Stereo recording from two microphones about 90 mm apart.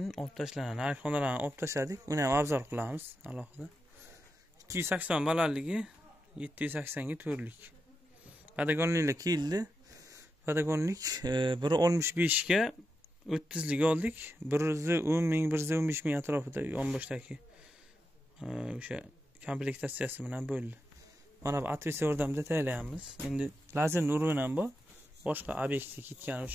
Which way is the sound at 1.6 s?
30° right (ahead or behind).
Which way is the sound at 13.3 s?
10° right (ahead or behind).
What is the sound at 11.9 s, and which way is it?
Speech, 30° right (ahead or behind).